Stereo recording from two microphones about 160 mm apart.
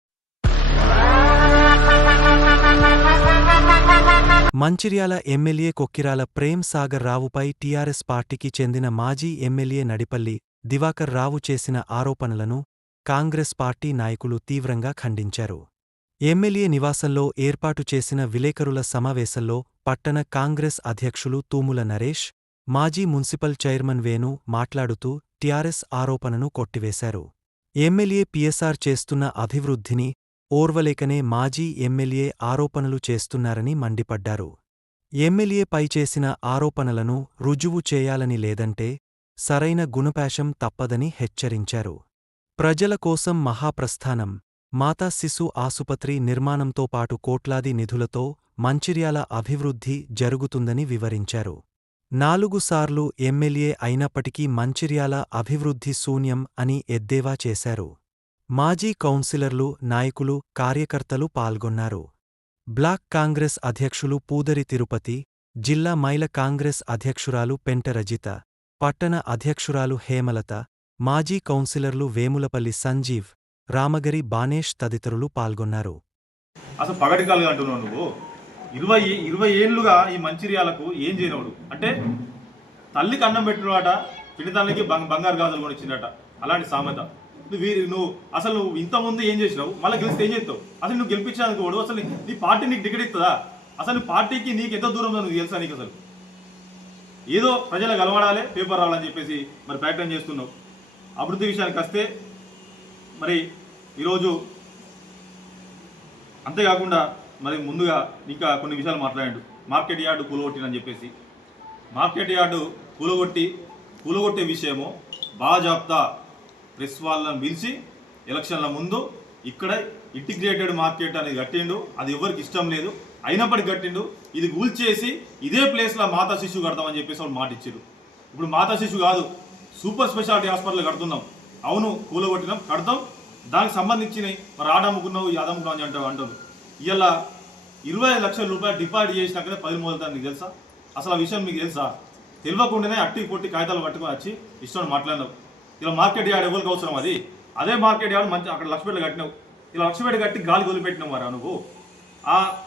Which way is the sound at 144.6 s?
Centre (ahead or behind).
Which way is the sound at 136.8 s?
Centre (ahead or behind).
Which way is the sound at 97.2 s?
Centre (ahead or behind).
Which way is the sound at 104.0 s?
Centre (ahead or behind).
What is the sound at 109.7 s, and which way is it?
A man's voice, centre (ahead or behind).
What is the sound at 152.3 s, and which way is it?
A man's voice, centre (ahead or behind).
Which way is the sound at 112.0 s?
Centre (ahead or behind).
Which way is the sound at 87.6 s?
Centre (ahead or behind).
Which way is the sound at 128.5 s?
Centre (ahead or behind).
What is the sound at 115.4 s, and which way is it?
A man's voice, centre (ahead or behind).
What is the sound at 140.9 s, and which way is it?
A man's voice, centre (ahead or behind).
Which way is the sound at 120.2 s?
Centre (ahead or behind).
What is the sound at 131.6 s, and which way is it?
A man's voice, centre (ahead or behind).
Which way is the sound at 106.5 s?
Centre (ahead or behind).